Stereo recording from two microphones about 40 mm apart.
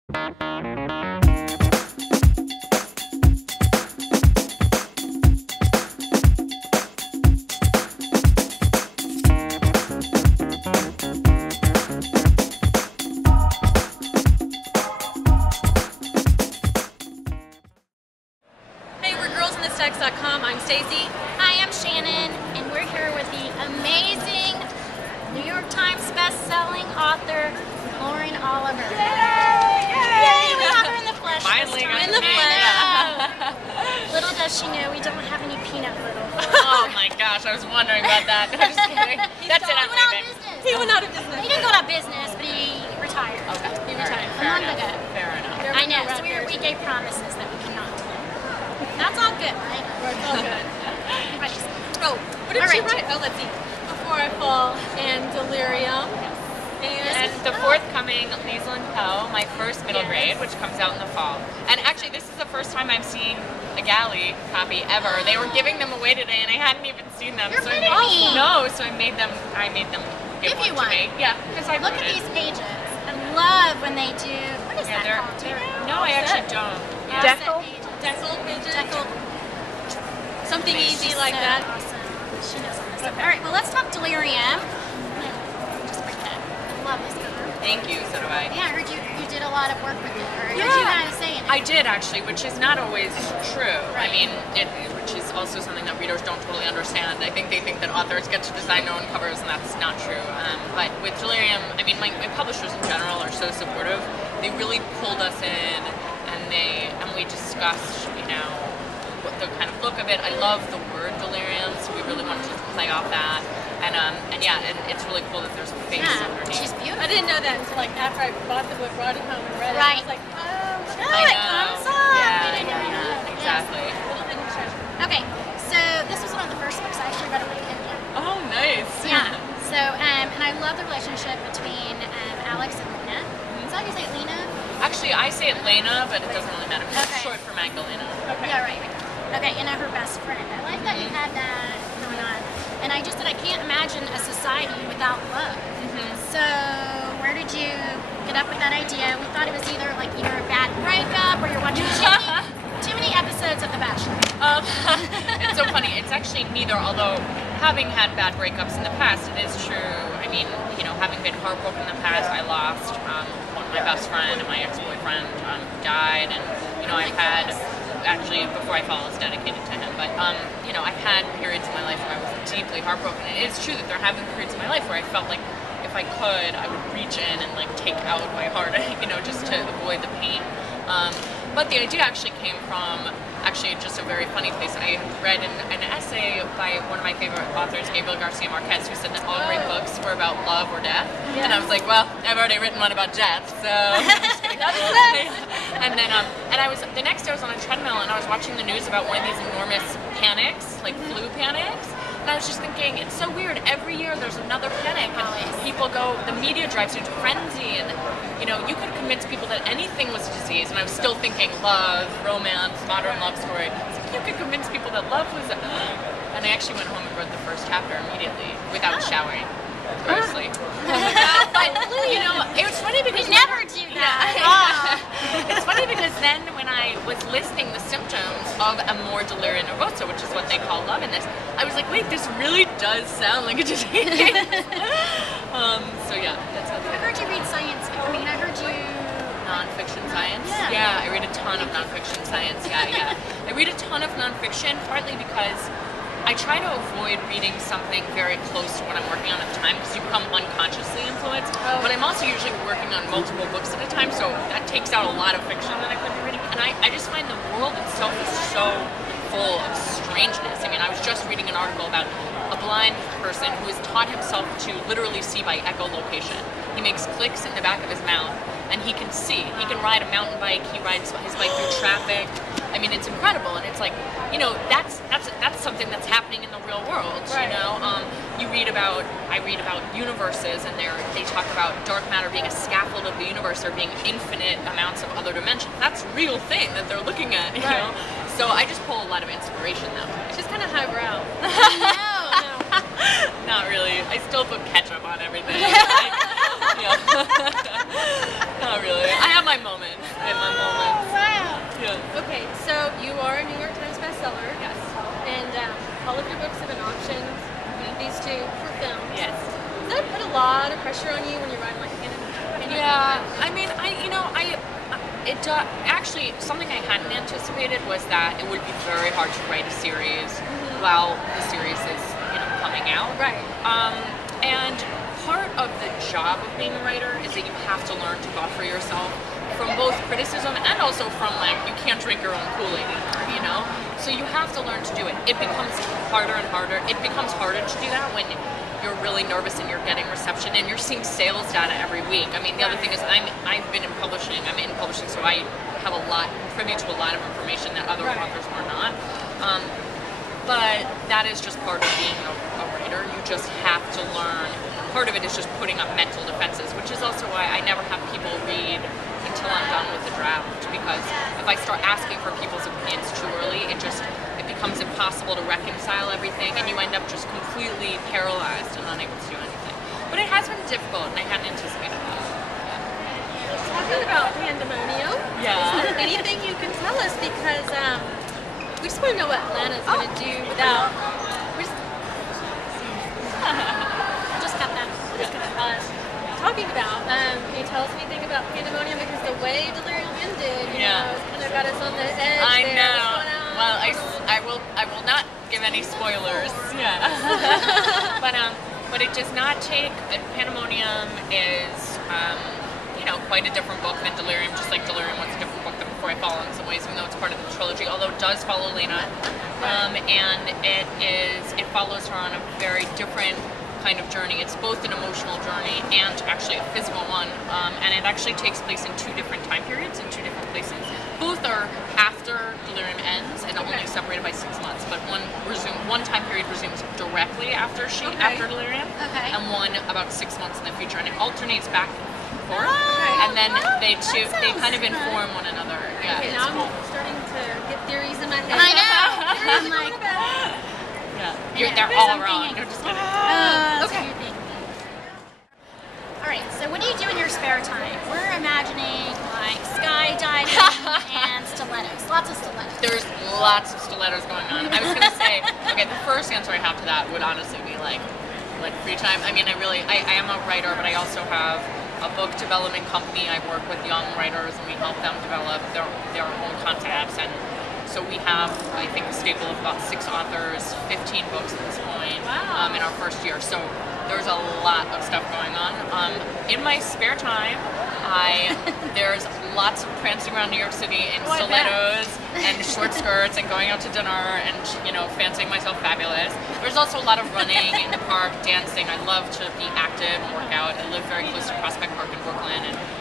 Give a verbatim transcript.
I'm Stacy. Hi, I'm Shannon, and we're here with the amazing New York Times best-selling author, Lauren Oliver. Yay! Yay! Yay! We have her in the flesh. Finally, in the flesh. Little does she know, we don't have any peanut brittle. Oh my gosh, I was wondering about that. No, just kidding. That's it. I'm leaving. He went out of business. He didn't go out of business, but he retired. Okay. He retired a month ago. Fair enough. I know. So we, we gave promises that we cannot do. That's all good, right? That's all good. Oh, what did all she right. write? Oh, let's see. Before I Fall and Delirium. And, and the forthcoming Liesl and Poe, my first middle yes. grade, which comes out in the fall. And actually, this is the first time I'm seeing a galley copy ever. They were giving them away today, and I hadn't even seen them. You're so kidding I made, me. No, so I made them. I made them give, give one, you one to me. Yeah, because I look at it. These pages. I love when they do. What is yeah, that called? Do you know? No, I actually don't. Yeah. Decal. Decal pages. Decal. Something easy like so that. Awesome. She knows all this stuff. All right, well, let's talk Delirium. Just break that. I love this cover. Thank you, so do I. Yeah, I heard you, you did a lot of work with it. Or yeah. heard you kind of saying it. I did, actually, which is not always true. Right. I mean, it, which is also something that readers don't totally understand. I think they think that authors get to design their own covers, and that's not true. Um, but with Delirium, I mean, my, my publishers in general are so supportive. They really pulled us in, and they and we discussed, you know, the kind of look of it. I love the word delirium, so we really wanted to play off that. And um, and yeah, and it's really cool that there's a face yeah, underneath. She's beautiful. I didn't know that until like after I bought the book, brought it home and read it. Right. I was like, oh, look at it comes up. Yeah, we didn't yeah, know that. Exactly. Yes. Little hidden treasure. Okay, so this was one of the first books I actually read on my Kindle. Oh, nice. Yeah. So um, and I love the relationship between um, Alex and Lena. Mm-hmm. Is that how you say it, Lena? Actually, I say it Lena, but it doesn't really matter because okay. it's short for Magdalena. Okay. Yeah, right. Okay, and her best friend. I like that you had that going on. And I just said I can't imagine a society without love. Mm-hmm. So where did you get up with that idea? We thought it was either like either a bad breakup or you're watching too many, too many episodes of The Bachelor. Um, it's so funny. It's actually neither, although having had bad breakups in the past, it is true. I mean, you know, having been heartbroken in the past, I lost um, one, my best friend and my ex-boyfriend um, who died. And, you know, I've had... Actually, before I fell, I was dedicated to him. But, um, you know, I've had periods in my life where I was deeply heartbroken. And it is true that there have been periods in my life where I felt like if I could, I would reach in and, like, take out my heart, you know, just to avoid the pain. Um, but the idea actually came from, actually, just a very funny place. I read an, an essay by one of my favorite authors, Gabriel Garcia Marquez, who said that all great books were about love or death. Yes. And I was like, well, I've already written one about death, so... And then, um, and I was, the next day I was on a treadmill and I was watching the news about one of these enormous panics, like flu panics, and I was just thinking, it's so weird, every year there's another panic, and people go, the media drives into frenzy, and, you know, you could convince people that anything was a disease, and I was still thinking love, romance, modern love story, so you could convince people that love was, a, and I actually went home and wrote the first chapter immediately, without oh. showering. Honestly. But, you know, it was funny because... We never do that. Yeah. It's funny because then when I was listing the symptoms of amor deliria nervosa, which is what they call love in this, I was like, wait, this really does sound like a disease. um, so yeah, that's how I heard you read science. I mean, I heard you... Nonfiction science? Yeah. Yeah, I read a ton of nonfiction science. Yeah, yeah. I read a ton of nonfiction, partly because I try to avoid reading something very close to what I'm working on at the time because you become unconsciously influenced. Oh. But I'm also usually working on multiple books at a time, so that takes out a lot of fiction that I could be reading. And I, I just find the world itself is so full of strangeness. I mean, I was just reading an article about a blind person who has taught himself to literally see by echolocation. He makes clicks in the back of his mouth, and he can see. He can ride a mountain bike. He rides his bike through traffic. I mean, it's incredible, and it's like, you know, that's that's that's something that's happening in the real world. Right. You know, um, you read about, I read about universes, and they they talk about dark matter being a scaffold of the universe, or being infinite amounts of other dimensions. That's a real thing that they're looking at. You right. know, so I just pull a lot of inspiration though. It's just kind of highbrow. no, no, not really. I still put ketchup on everything. Like, yeah. Not really. I have my moments. I have my moments. Wow. Yeah. Okay, so you are a New York Times bestseller. Yes. And um, all of your books have been optioned, mm-hmm. these two, for film. Yes. Does that put a lot of pressure on you when you're writing like in a Yeah. I mean, I you know I. It uh, actually something I hadn't anticipated was that it would be very hard to write a series mm-hmm. while the series is you know coming out. Right. Um, and part of the job of being a writer is that you have to learn to buffer yourself from both criticism and also from like you can't drink your own Kool-Aid either, you know. So you have to learn to do it. It becomes harder and harder. It becomes harder to do that when you're really nervous and you're getting reception and you're seeing sales data every week. I mean, the other thing is I'm I've been in publishing. I'm in publishing, so I have a lot privy to a lot of information that other right. authors are not. Um, but that is just part of being a, a writer. You just have to learn. Part of it is just putting up mental defenses, which is also why I never have people read until I'm done with the draft, because if I start asking for people's opinions too early, it just it becomes impossible to reconcile everything, and you end up just completely paralyzed and unable to do anything. But it has been difficult, and I hadn't anticipated that. Yeah. Talking about Pandemonium, yeah. is there anything you can tell us? Because um, we just want to know what Atlanta's oh. going to do without... We're just, just got that. Just got that. Talking about, um, can you tell us anything about Pandemonium? Because the way Delirium ended, you yeah. know, it's kind of got us on the edge. I there. know. Well, I, I will I will not give any spoilers. Yeah. but um, but it does not take. Uh, Pandemonium is um, you know, quite a different book than Delirium. Just like Delirium was a different book than Before I Fall in some ways, even though it's part of the trilogy. Although it does follow Lena, um, and it is it follows her on a very different kind of journey. It's both an emotional journey and actually a physical one, um, and it actually takes place in two different time periods, in two different places. Both are after Delirium ends and okay. only separated by six months, but one resume, one time period resumes directly after she okay. after Delirium, okay. and one about six months in the future, and it alternates back and forth, oh, and then well, they two they kind of inform fun. one another. Yeah, okay, it's now cool. I'm starting to get theories in my head. I know. I'm like. Yeah, You're, they're yeah, all wrong. No, just kidding. Uh, okay. All right. So, what do you do in your spare time? We're imagining like skydiving and stilettos. Lots of stilettos. There's lots of stilettos going on. I was gonna say, okay, the first answer I have to that would honestly be like, like free time. I mean, I really, I, I am a writer, but I also have a book development company. I work with young writers, and we help them develop their their own concepts and. So we have, I think, a staple of about six authors, fifteen books at this point wow. um, in our first year. So there's a lot of stuff going on. Um, in my spare time, I there's lots of prancing around New York City in oh, stilettos and short skirts and going out to dinner and, you know, fancying myself fabulous. There's also a lot of running in the park, dancing. I love to be active and work out. I live very close to Prospect Park in Brooklyn. And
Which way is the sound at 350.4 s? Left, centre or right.
Centre.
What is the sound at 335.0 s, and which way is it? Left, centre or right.
Speech, centre.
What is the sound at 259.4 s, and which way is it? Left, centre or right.
Speech, centre.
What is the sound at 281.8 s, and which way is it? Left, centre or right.
Speech, centre.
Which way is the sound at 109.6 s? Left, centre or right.
Centre.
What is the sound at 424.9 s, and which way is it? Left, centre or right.
Speech, centre.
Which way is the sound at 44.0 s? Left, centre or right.
Centre.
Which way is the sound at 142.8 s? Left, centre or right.
Centre.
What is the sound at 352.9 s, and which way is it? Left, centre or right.
Speech, centre.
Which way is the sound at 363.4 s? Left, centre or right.
Centre.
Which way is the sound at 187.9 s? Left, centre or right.
Centre.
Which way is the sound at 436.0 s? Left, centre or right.
Centre.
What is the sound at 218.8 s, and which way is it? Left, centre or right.
Speech, centre.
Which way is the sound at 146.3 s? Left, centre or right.
Centre.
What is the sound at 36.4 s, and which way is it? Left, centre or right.
Speech, centre.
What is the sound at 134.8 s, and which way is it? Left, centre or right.
Speech, centre.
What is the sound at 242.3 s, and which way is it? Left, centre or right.
A woman's voice, centre.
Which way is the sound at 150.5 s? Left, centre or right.
Centre.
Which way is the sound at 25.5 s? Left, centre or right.
Centre.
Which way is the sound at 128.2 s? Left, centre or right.
Centre.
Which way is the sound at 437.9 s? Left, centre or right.
Centre.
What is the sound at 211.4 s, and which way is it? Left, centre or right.
Speech, centre.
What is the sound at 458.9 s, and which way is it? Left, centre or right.
Speech, centre.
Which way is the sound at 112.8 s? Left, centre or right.
Centre.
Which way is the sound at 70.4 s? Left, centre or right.
Centre.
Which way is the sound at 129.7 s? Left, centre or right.
Centre.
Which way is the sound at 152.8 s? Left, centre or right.
Centre.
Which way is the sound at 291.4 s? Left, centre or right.
Centre.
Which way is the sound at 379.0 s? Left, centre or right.
Centre.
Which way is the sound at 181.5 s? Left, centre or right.
Centre.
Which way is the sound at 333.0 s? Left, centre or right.
Centre.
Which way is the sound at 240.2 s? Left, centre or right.
Centre.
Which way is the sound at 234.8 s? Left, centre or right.
Centre.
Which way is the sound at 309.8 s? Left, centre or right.
Centre.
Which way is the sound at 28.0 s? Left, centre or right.
Centre.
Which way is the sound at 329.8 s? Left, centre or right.
Centre.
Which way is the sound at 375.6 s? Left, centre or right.
Centre.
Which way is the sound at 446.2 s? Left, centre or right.
Centre.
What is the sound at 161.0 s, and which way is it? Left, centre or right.
Speech, centre.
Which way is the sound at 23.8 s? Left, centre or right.
Centre.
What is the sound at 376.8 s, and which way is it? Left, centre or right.
A woman's voice, centre.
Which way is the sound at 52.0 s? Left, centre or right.
Centre.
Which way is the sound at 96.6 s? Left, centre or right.
Centre.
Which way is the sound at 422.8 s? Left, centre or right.
Centre.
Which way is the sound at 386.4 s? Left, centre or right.
Centre.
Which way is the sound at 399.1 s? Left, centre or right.
Centre.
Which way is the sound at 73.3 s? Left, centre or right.
Centre.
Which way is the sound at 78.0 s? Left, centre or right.
Centre.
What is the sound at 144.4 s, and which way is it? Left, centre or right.
A woman's voice, centre.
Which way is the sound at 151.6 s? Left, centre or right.
Centre.